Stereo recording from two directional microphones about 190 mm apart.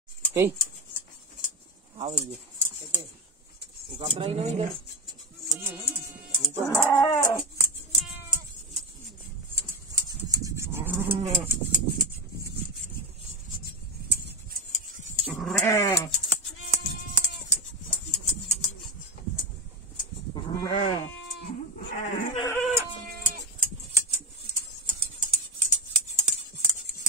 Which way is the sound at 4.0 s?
30° right (ahead or behind).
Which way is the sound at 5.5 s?
5° right (ahead or behind).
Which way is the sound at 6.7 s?
10° left (ahead or behind).